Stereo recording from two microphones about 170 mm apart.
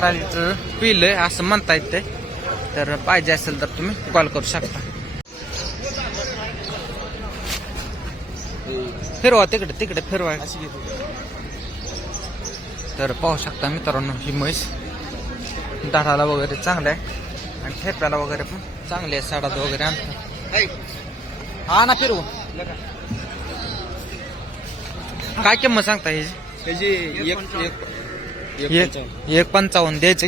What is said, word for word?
Litre पिलंय असं म्हणता येते. तर पाहिजे असेल तर तुम्ही कॉल करू शकता. फिरवा तिकडे तिकडे फिरवा. तर पाहू शकता मित्रांनो ही म्हैस दाढाला वगैरे चांगलं आहे आणि ठेप्याला वगैरे पण चांगले आहे. साडात वगैरे आणतात. हा ना फिरवू. काय किंमत सांगता ह्याची? एक पंचावन्न द्यायची.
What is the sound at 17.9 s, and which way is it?
A man's voice, 15° left (ahead or behind).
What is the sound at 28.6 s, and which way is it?
Speech, 90° left.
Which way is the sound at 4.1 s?
5° left (ahead or behind).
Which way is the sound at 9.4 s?
10° left (ahead or behind).